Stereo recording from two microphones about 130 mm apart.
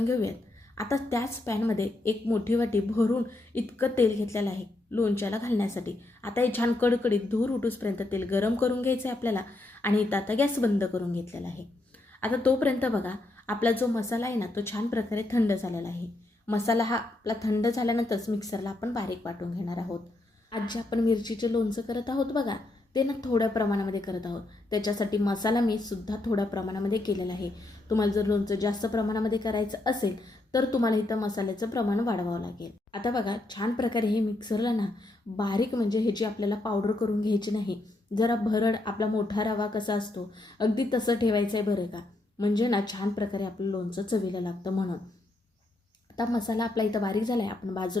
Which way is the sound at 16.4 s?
20° left (ahead or behind).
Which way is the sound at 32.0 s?
30° left (ahead or behind).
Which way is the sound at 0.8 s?
20° left (ahead or behind).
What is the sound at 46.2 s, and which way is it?
A woman's voice, 35° left (ahead or behind).